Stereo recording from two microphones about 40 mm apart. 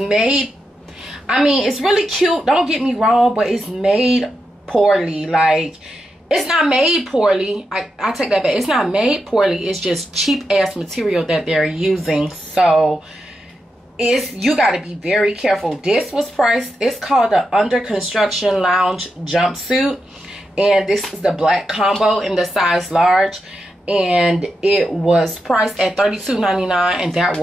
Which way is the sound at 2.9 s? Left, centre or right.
Centre.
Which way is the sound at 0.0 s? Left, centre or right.
Centre.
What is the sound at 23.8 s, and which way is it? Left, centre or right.
Speech, centre.